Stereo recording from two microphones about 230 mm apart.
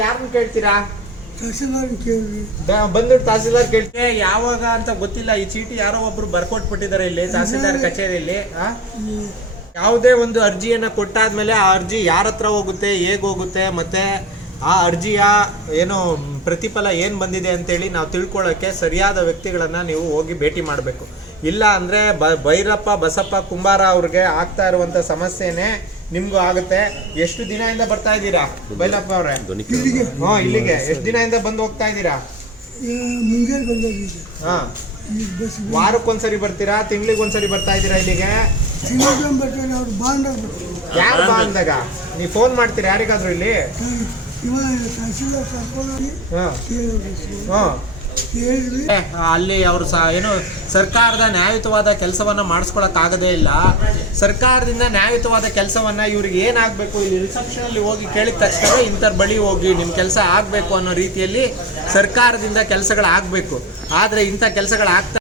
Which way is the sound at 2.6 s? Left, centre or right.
Centre.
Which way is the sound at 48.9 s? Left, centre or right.
Centre.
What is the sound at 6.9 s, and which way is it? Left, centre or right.
Speech, centre.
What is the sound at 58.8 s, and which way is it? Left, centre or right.
A man's voice, centre.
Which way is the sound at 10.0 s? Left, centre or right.
Centre.